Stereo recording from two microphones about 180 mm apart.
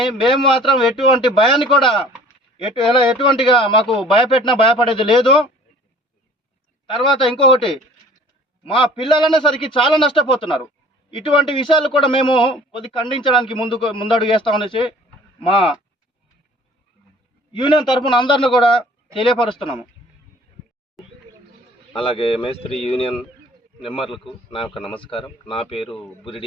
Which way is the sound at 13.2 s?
25° left (ahead or behind).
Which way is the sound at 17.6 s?
25° left (ahead or behind).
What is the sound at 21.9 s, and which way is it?
A man's voice, 30° left (ahead or behind).